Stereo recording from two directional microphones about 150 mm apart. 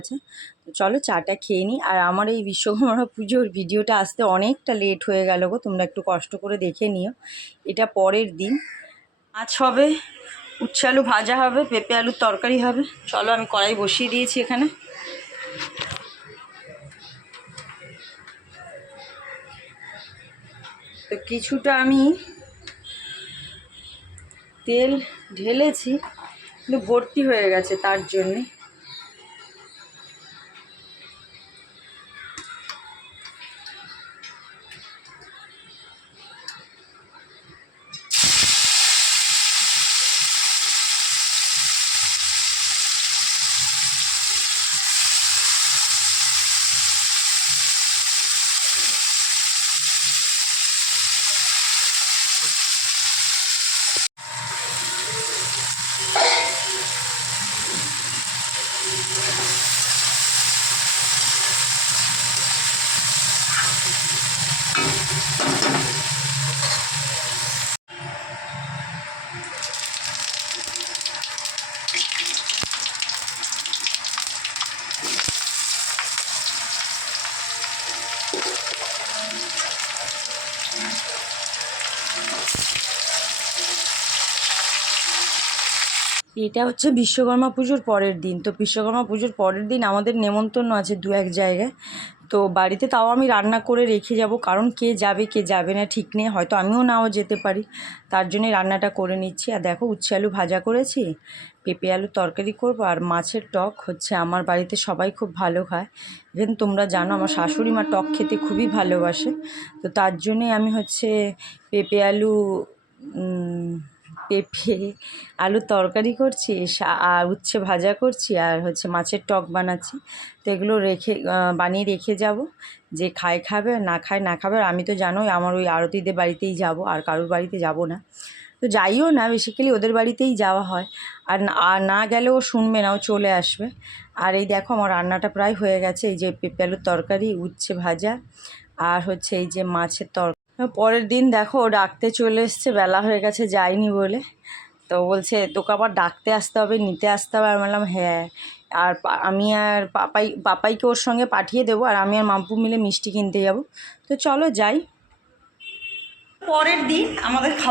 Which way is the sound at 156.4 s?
10° right (ahead or behind).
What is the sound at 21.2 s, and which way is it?
Speech, 25° right (ahead or behind).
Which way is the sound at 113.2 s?
20° right (ahead or behind).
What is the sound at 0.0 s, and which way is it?
Speech, 30° right (ahead or behind).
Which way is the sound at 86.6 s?
20° right (ahead or behind).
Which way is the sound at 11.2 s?
10° right (ahead or behind).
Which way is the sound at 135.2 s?
25° right (ahead or behind).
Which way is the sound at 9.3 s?
10° right (ahead or behind).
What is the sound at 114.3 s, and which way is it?
Speech, 30° right (ahead or behind).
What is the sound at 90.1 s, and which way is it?
Speech, 15° right (ahead or behind).